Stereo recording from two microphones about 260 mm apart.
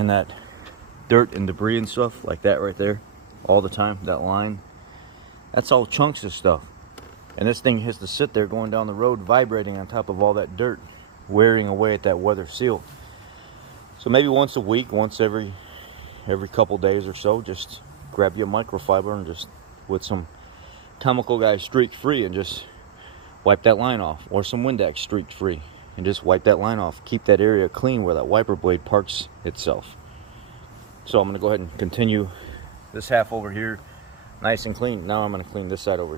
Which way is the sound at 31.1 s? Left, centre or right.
Right.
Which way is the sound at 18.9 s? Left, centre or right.
Right.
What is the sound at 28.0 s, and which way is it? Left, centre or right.
Speech, right.